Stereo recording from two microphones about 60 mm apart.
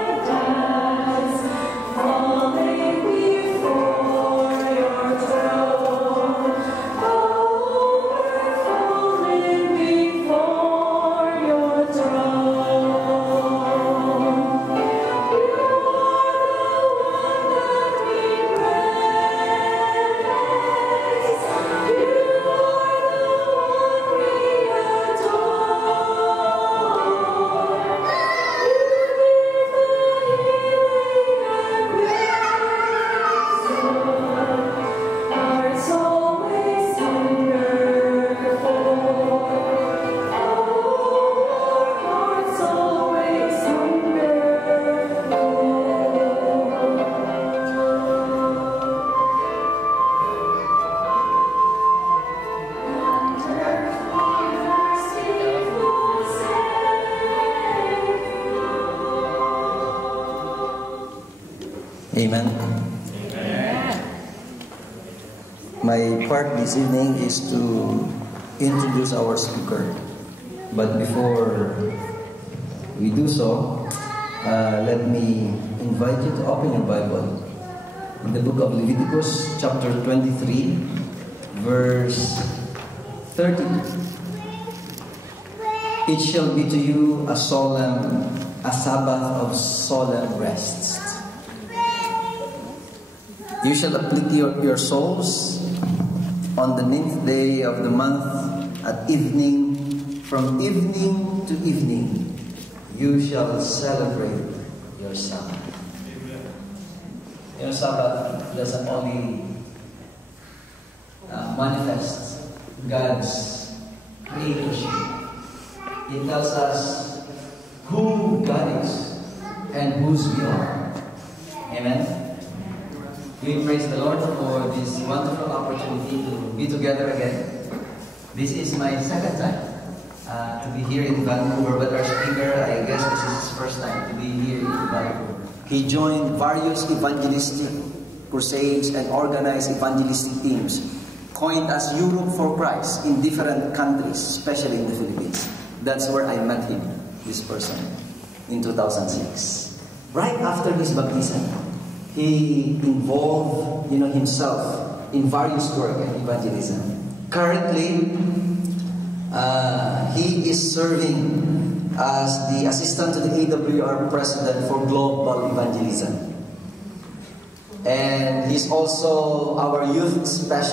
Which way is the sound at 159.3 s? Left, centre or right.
Right.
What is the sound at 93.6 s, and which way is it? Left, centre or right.
A man's voice, left.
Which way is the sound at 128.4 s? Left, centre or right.
Centre.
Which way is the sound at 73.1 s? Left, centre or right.
Left.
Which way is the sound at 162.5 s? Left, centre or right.
Right.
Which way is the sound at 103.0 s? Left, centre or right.
Left.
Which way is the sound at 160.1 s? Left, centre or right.
Right.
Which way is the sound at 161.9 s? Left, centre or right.
Right.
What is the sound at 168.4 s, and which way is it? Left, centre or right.
A man's voice, right.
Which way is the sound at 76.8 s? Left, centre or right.
Left.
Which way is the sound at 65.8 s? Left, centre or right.
Left.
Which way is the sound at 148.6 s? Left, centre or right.
Right.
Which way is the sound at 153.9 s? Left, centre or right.
Right.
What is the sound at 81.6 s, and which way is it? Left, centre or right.
Speech, left.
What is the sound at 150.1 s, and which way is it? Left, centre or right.
A man's voice, right.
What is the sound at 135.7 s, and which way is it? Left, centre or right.
A man's voice, right.